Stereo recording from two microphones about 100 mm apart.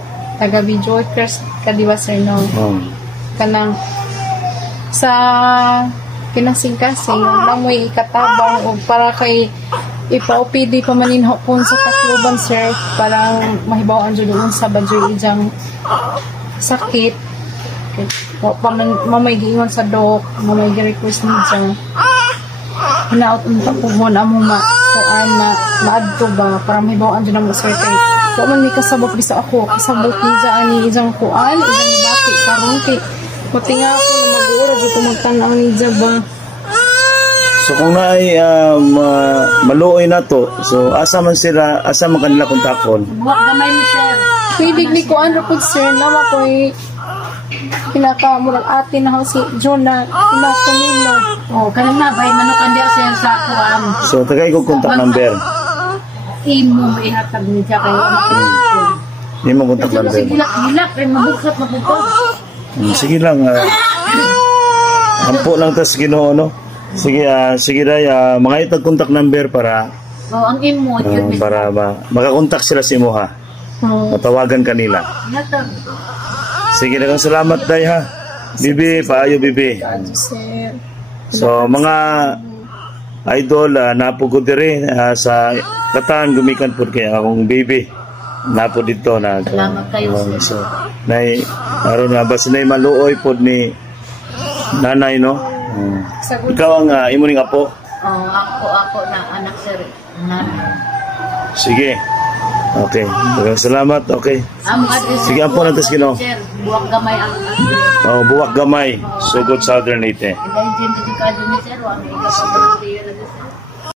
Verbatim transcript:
taga-video workers ka, di ba, sir, no? Um. Kanang sa kinasing-kasing lang mo ikatabang o para kay ipa-O P D pamaninho po sa Tacloban, sir, parang mahibawaan dyan doon sa badyo ijang sakit. Mamay giingon sa doc, mamay gi-request ni dyan. Hinaot unta po mo na mo ma kuan na maadto ba para mahibawaan dyan mo, sir, kay kung man may kasabot bisa ako, kasabot ni dyan ni ijang kuan, ijang ibaki karon kay pati nga ako na mag-uura dito magtanaw ni dyan ba. So kung na ay uh, ma maluoy na to, so asa man sila, asa man kanila kontakon? Buhat gamay ni sir. Pwede ni ko ano po, sir, nama ko ay pinakamurag atin na si John na pinakamilo. O, kanina ba, manukan diya sir sa kuam. So tagay ko contact number. Imo may hatag ni siya kayo. Imo contact number. Sige lang, hilak, ay mabukhat na po. Sige lang, uh, ampo lang tas Ginoo, no? Sige, uh, sige day, uh, mga itag contact number para oh, ang imo uh, para ma makakontak sila sa imo, ha. Oh. Matawagan kanila. Sige, dagang salamat day, ha. Bibi, paayo bibi. So mga idol, uh, napugod dire uh, sa Kataan gumikan pud kay akong bibi. Napo dito na. Salamat kayo, uh, so nay aron na bas nay maluoy pod ni nanay, no. Hmm. Ikaw ang uh, imo ning apo? Oh, ako ako na anak sir. Na. Sige. Okay. Salamat. Okay. Sige, apo natas Ginoo. Sir, buwak gamay ang address. Oh, buwak gamay. Sugod Southern Leyte.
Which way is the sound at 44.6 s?
40° left (ahead or behind).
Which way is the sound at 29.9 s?
5° left (ahead or behind).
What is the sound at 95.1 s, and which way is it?
A man's voice, 25° left (ahead or behind).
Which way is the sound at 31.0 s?
40° left (ahead or behind).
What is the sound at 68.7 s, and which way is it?
A man's voice, 45° left (ahead or behind).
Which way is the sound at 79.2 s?
25° left (ahead or behind).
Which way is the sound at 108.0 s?
35° left (ahead or behind).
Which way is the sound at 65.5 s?
30° left (ahead or behind).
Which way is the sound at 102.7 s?
25° left (ahead or behind).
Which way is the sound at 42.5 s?
10° left (ahead or behind).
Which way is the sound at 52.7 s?
10° left (ahead or behind).